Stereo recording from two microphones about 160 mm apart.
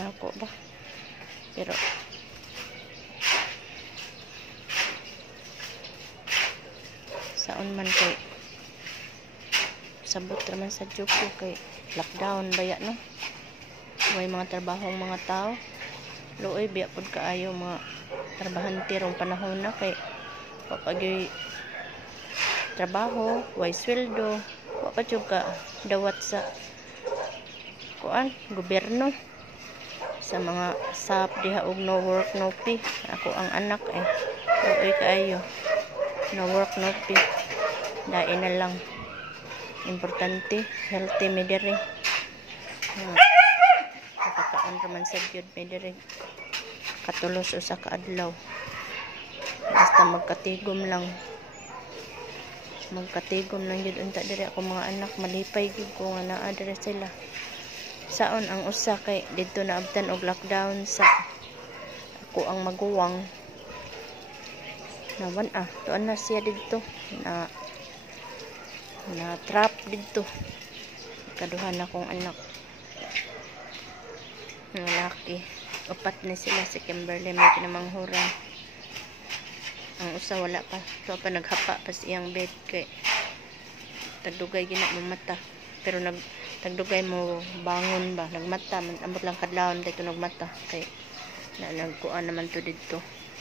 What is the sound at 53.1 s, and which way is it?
Speech, 20° left (ahead or behind).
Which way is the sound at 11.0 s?
10° left (ahead or behind).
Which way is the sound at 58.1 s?
15° left (ahead or behind).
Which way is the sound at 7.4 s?
Centre (ahead or behind).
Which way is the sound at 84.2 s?
15° right (ahead or behind).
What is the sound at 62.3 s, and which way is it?
Speech, 20° left (ahead or behind).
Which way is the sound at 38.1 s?
10° left (ahead or behind).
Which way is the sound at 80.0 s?
5° right (ahead or behind).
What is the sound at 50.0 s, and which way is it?
Speech, 20° left (ahead or behind).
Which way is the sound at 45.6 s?
15° left (ahead or behind).